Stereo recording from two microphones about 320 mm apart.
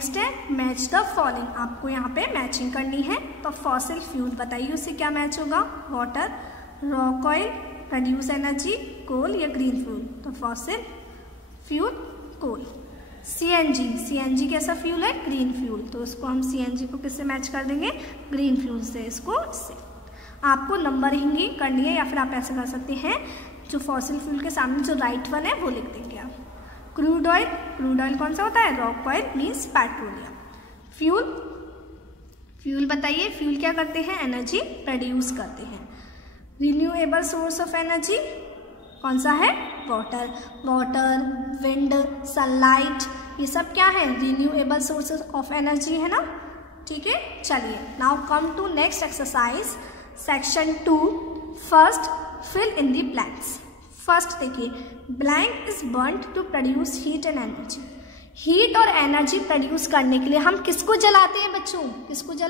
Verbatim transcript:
Next है match the following, आपको यहाँ पे मैचिंग करनी है। तो फॉसिल फ्यूल बताइए उससे क्या मैच होगा, water, rock oil, produce energy, कोल या ग्रीन फ्यूल। तो फॉसिल फ्यूल कोल। सीएनजी, सीएनजी कैसा फ्यूल है, ग्रीन फ्यूल, तो उसको हम सीएनजी को किससे मैच कर देंगे, ग्रीन फ्यूल से, इसको इससे। आपको नंबरिंग ही करनी है या फिर आप ऐसे कर सकते हैं जो फॉसिल फ्यूल के सामने जो राइट वन है वो लिख देंगे आप। क्रूड ऑयल, क्रूड ऑयल कौन सा होता है, rock oil means petroleum. Fuel, fuel बताइए फ्यूल क्या करते हैं, एनर्जी प्रोड्यूस करते हैं। रिन्यूएबल सोर्स ऑफ एनर्जी कौन सा है, वाटर, वाटर, विंड, सनलाइट, ये सब क्या है, रिन्यूएबल सोर्सेस ऑफ एनर्जी है ना। ठीक है, चलिए now come to next exercise section two. First fill in the blanks. First देखिए, blank is burned to produce heat and energy. Heat और एनर्जी प्रोड्यूस करने के लिए हम किसको जलाते हैं बच्चों, किसको जलाते हैं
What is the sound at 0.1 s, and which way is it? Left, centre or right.
A woman's voice, centre.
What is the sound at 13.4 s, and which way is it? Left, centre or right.
A woman's voice, centre.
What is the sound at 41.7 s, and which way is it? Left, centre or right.
A woman's voice, centre.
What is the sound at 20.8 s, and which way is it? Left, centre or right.
A woman's voice, centre.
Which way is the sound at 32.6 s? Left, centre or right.
Centre.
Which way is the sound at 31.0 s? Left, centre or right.
Centre.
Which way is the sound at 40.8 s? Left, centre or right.
Centre.